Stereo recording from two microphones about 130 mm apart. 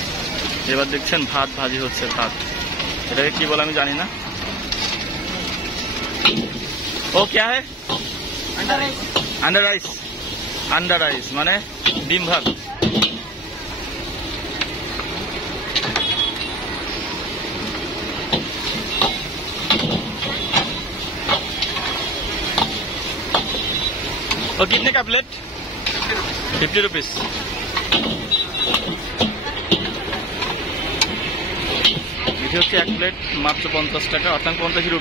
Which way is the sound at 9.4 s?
20° left (ahead or behind).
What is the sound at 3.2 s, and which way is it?
Speech, 15° left (ahead or behind).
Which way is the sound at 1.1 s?
20° left (ahead or behind).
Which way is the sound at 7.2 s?
10° left (ahead or behind).